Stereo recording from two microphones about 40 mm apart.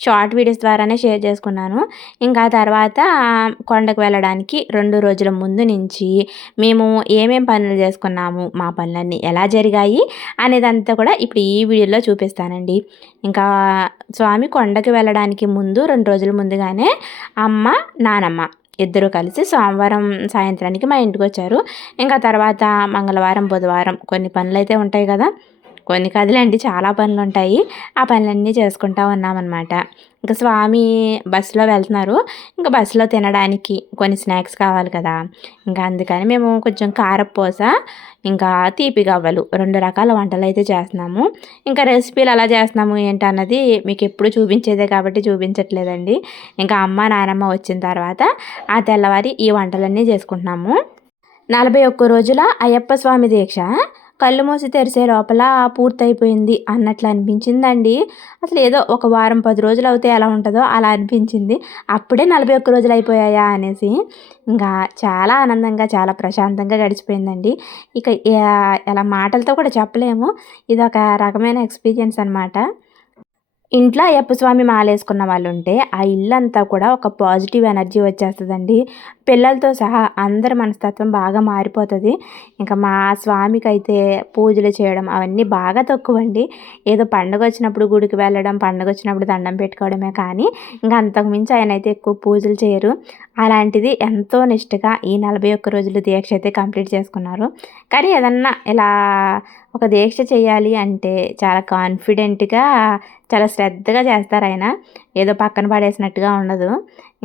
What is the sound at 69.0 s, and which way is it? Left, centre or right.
Speech, left.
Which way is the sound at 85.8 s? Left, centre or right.
Left.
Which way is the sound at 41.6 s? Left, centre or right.
Left.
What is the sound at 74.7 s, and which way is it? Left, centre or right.
Speech, left.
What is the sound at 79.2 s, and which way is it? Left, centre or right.
A woman's voice, left.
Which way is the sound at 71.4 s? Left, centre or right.
Left.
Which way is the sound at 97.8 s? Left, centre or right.
Left.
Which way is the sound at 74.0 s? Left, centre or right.
Left.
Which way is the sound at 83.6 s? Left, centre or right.
Left.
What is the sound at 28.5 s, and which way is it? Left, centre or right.
Speech, centre.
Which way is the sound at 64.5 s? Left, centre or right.
Left.